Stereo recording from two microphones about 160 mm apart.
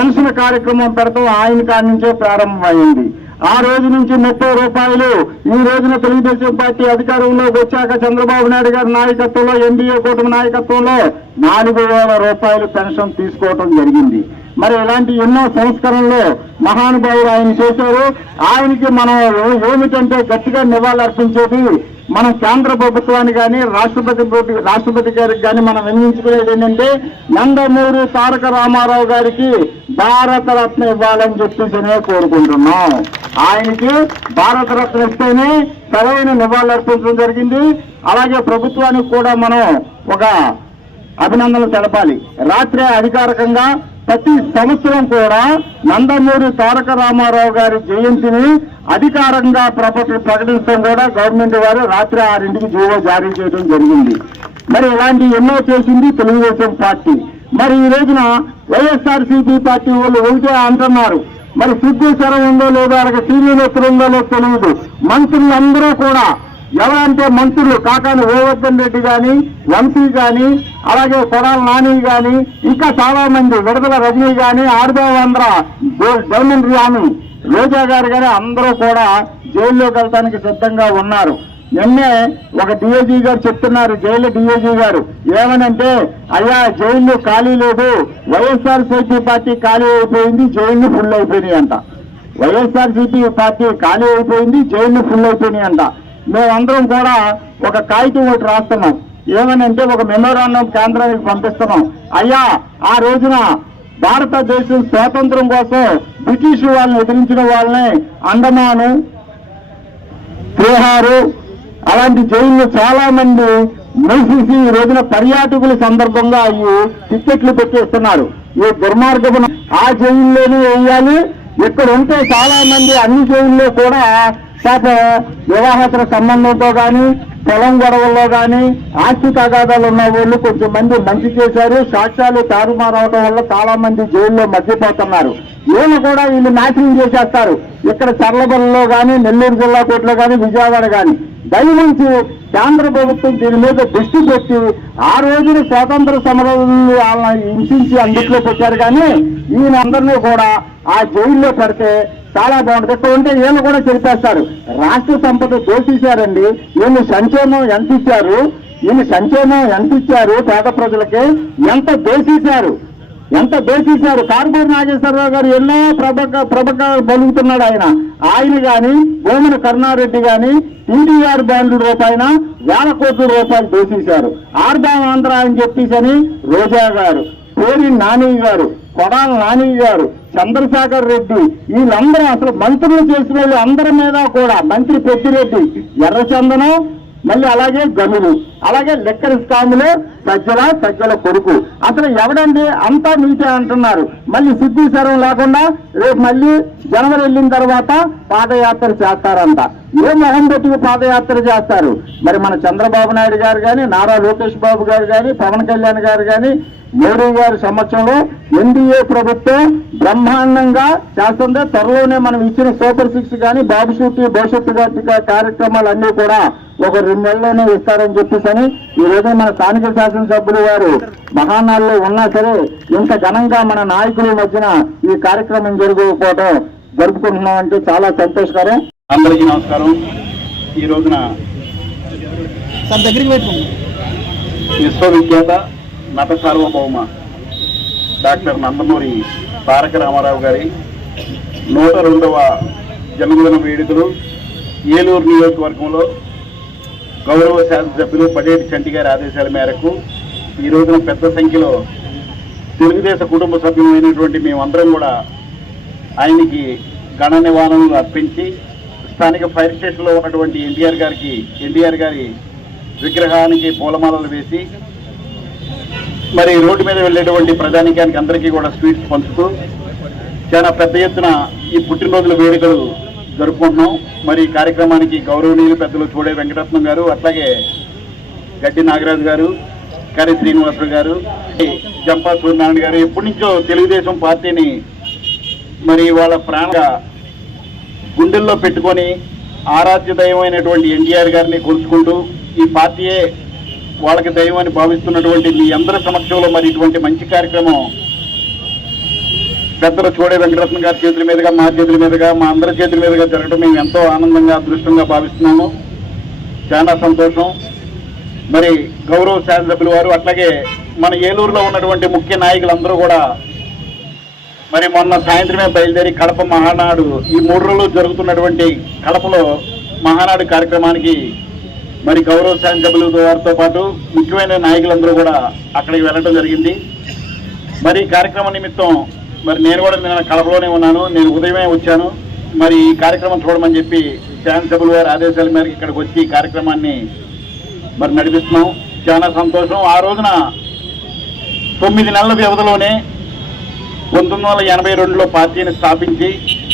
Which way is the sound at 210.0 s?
10° right (ahead or behind).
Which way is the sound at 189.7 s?
20° right (ahead or behind).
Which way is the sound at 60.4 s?
15° left (ahead or behind).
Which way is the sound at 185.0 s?
10° right (ahead or behind).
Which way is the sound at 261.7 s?
Centre (ahead or behind).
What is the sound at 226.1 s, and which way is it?
A man's voice, 10° right (ahead or behind).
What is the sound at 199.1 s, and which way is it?
A man's voice, 20° right (ahead or behind).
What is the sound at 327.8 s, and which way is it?
A man's voice, centre (ahead or behind).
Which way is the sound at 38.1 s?
10° right (ahead or behind).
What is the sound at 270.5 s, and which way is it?
A man's voice, centre (ahead or behind).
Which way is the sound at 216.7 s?
15° right (ahead or behind).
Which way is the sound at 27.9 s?
5° left (ahead or behind).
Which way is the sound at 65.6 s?
15° left (ahead or behind).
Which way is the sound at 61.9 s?
20° left (ahead or behind).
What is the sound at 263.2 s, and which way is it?
A man's voice, centre (ahead or behind).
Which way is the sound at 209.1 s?
20° right (ahead or behind).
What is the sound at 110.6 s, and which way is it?
A man's voice, 10° right (ahead or behind).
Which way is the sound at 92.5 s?
10° right (ahead or behind).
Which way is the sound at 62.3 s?
10° left (ahead or behind).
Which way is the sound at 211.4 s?
20° right (ahead or behind).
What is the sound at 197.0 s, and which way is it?
A man's voice, 10° right (ahead or behind).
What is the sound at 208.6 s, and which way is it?
A man's voice, 5° right (ahead or behind).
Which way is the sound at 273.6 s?
Centre (ahead or behind).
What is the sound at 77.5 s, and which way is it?
A man's voice, 10° right (ahead or behind).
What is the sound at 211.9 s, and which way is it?
A man's voice, 10° right (ahead or behind).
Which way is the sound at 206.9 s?
10° right (ahead or behind).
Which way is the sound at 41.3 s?
10° right (ahead or behind).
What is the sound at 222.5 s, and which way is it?
A man's voice, 15° right (ahead or behind).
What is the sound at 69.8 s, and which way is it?
A man's voice, 15° left (ahead or behind).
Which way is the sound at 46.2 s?
10° right (ahead or behind).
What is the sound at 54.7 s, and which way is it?
A man's voice, 10° right (ahead or behind).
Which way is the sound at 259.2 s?
Centre (ahead or behind).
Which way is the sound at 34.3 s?
10° left (ahead or behind).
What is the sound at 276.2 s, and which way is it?
A man's voice, 5° right (ahead or behind).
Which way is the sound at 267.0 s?
Centre (ahead or behind).